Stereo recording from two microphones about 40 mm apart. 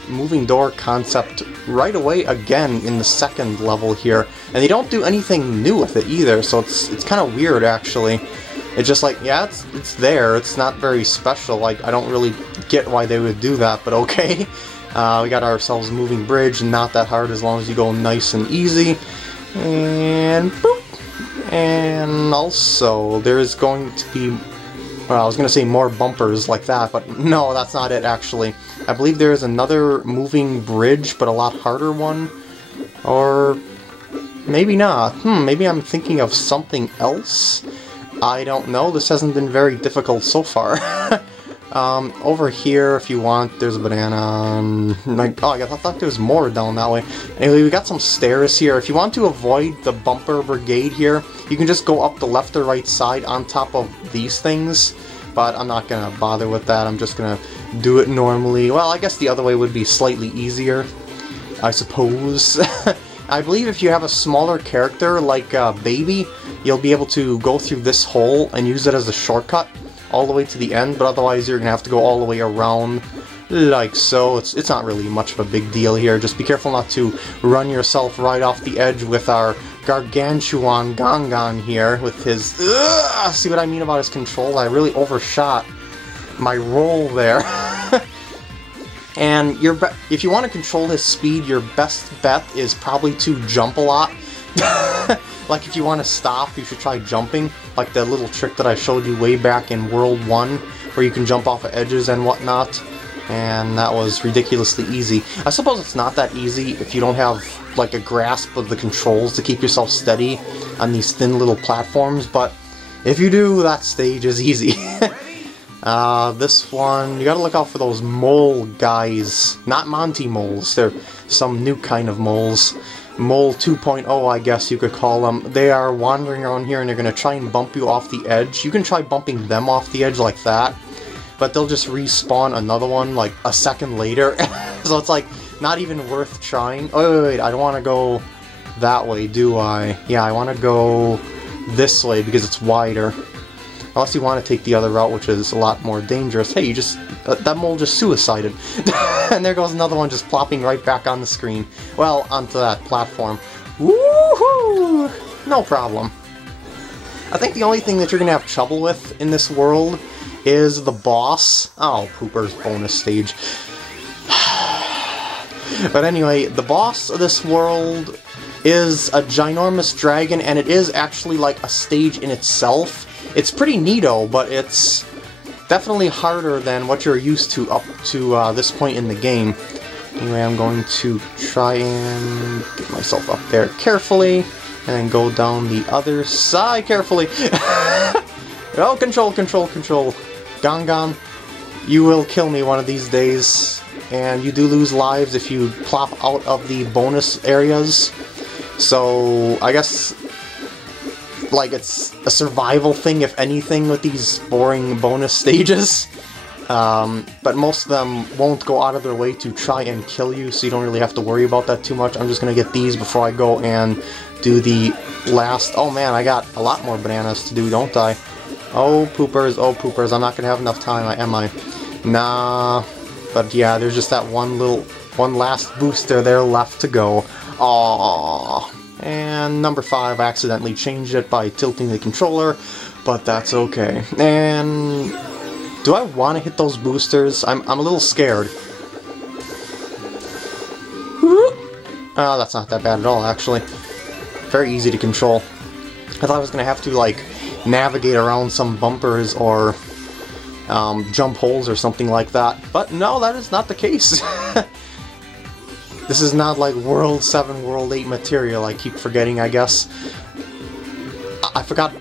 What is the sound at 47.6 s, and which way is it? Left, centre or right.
Speech, left.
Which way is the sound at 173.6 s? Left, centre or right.
Centre.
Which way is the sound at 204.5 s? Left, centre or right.
Centre.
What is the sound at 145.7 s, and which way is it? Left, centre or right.
Speech, centre.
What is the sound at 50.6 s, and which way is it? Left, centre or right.
Speech, left.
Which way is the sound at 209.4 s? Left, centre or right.
Left.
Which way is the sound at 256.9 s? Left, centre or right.
Left.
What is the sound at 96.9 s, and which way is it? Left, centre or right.
Speech, left.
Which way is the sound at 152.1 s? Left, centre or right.
Left.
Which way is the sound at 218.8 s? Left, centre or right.
Left.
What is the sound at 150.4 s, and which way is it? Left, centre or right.
Speech, left.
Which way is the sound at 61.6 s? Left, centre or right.
Left.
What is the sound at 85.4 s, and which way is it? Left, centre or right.
Speech, left.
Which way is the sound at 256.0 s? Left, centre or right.
Left.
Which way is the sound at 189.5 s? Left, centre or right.
Centre.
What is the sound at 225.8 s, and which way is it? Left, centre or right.
Speech, left.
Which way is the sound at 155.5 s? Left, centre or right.
Left.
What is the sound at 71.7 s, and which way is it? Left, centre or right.
Speech, left.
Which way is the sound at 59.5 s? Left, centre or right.
Centre.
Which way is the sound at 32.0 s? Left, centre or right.
Centre.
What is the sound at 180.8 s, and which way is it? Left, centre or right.
Speech, left.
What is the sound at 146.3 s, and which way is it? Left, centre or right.
Speech, left.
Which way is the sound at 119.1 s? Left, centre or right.
Left.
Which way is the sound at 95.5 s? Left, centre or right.
Centre.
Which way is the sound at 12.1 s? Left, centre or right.
Left.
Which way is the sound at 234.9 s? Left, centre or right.
Centre.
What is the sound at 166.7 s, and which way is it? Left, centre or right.
Speech, left.